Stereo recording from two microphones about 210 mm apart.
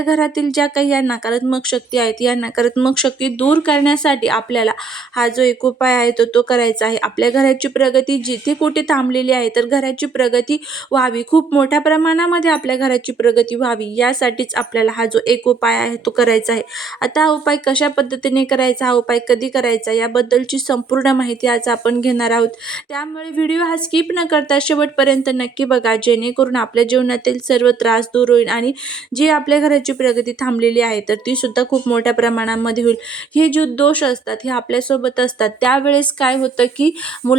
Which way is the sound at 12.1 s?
5° left (ahead or behind).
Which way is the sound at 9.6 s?
Centre (ahead or behind).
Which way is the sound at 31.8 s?
5° left (ahead or behind).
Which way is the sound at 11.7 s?
20° left (ahead or behind).